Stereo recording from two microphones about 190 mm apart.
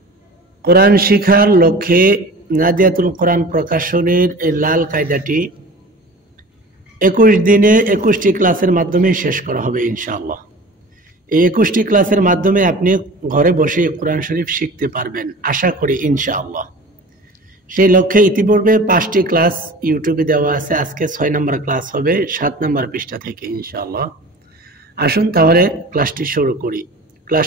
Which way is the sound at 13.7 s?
45° right (ahead or behind).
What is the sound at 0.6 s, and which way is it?
A man's voice, 55° right (ahead or behind).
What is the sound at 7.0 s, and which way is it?
A man's voice, 45° right (ahead or behind).